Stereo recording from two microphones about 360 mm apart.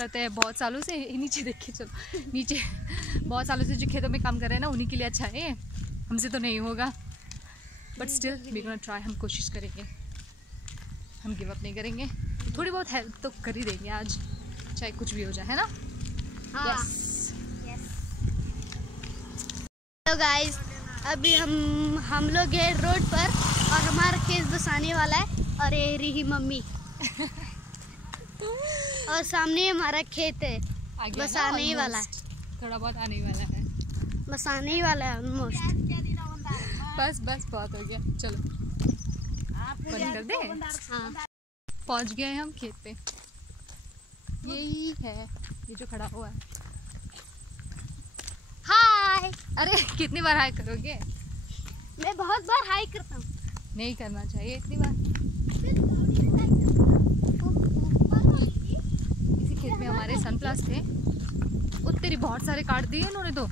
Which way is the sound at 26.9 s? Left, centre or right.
Centre.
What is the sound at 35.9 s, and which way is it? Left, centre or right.
Vehicle, centre.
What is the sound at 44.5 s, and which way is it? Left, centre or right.
Speech, centre.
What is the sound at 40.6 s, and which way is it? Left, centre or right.
Speech, centre.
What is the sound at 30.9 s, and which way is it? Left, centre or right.
Speech, centre.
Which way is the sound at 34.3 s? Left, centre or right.
Centre.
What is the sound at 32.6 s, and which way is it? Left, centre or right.
Speech, centre.